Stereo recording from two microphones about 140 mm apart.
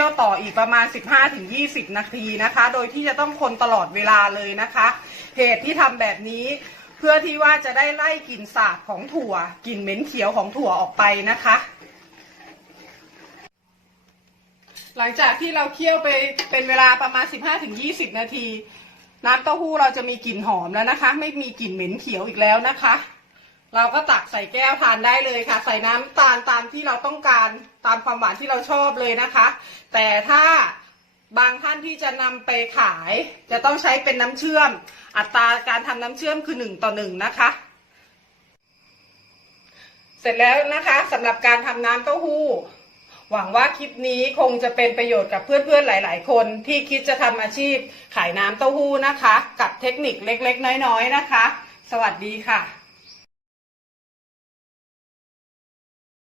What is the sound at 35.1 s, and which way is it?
A woman's voice, centre (ahead or behind).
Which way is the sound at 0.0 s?
15° right (ahead or behind).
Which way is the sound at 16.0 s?
25° right (ahead or behind).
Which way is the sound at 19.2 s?
20° right (ahead or behind).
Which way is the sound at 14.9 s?
40° right (ahead or behind).